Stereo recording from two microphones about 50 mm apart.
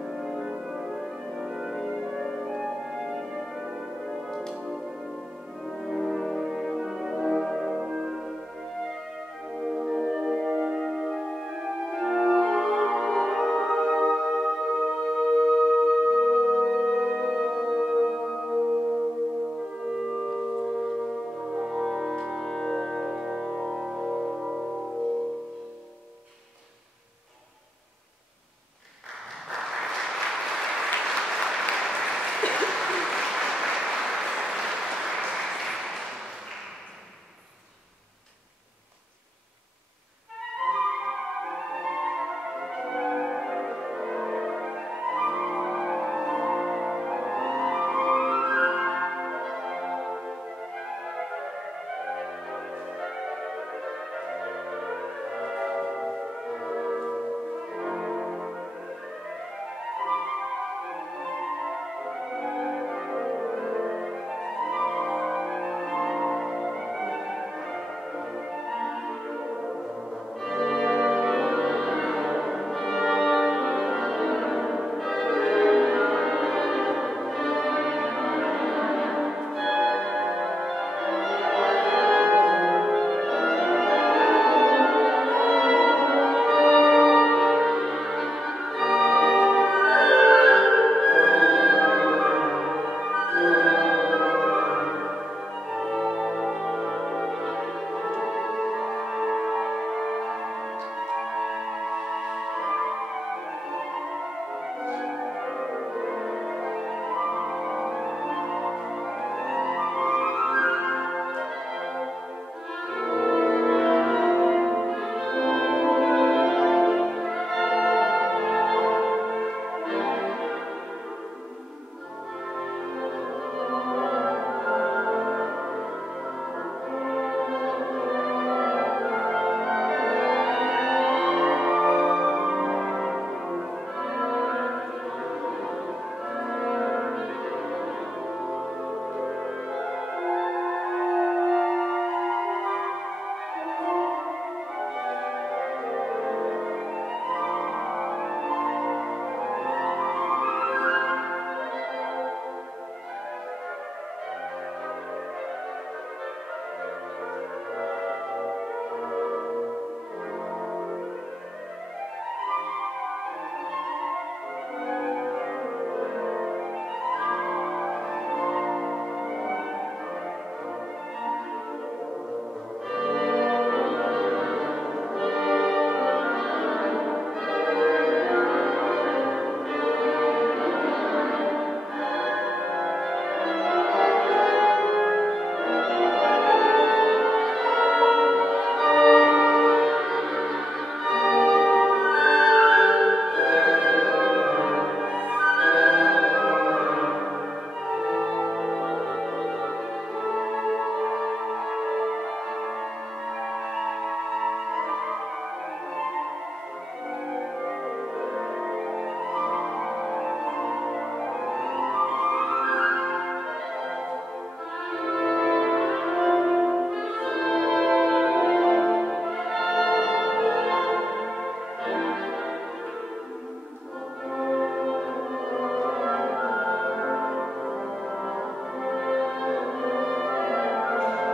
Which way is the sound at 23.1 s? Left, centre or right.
Centre.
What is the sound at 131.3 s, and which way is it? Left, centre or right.
Music, centre.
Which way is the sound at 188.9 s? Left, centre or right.
Centre.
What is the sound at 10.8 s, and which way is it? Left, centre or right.
Music, centre.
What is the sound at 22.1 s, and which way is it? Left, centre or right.
Music, centre.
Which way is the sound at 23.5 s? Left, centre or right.
Centre.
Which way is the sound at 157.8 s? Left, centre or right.
Centre.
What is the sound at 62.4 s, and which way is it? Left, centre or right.
Music, centre.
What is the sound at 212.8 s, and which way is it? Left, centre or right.
Flute, centre.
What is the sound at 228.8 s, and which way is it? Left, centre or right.
Music, centre.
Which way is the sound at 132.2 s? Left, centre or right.
Centre.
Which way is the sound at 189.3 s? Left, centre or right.
Centre.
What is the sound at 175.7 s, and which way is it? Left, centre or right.
Change ringing, centre.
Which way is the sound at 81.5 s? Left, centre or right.
Centre.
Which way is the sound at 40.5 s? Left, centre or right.
Centre.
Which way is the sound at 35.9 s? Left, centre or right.
Centre.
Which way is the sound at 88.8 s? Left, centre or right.
Centre.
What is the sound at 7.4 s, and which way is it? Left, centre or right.
Music, centre.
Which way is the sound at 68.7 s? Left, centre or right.
Centre.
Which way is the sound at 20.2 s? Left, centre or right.
Centre.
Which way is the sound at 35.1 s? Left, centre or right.
Centre.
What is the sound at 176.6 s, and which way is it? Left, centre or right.
Music, centre.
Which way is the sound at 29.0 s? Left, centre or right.
Centre.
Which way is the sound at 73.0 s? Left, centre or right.
Centre.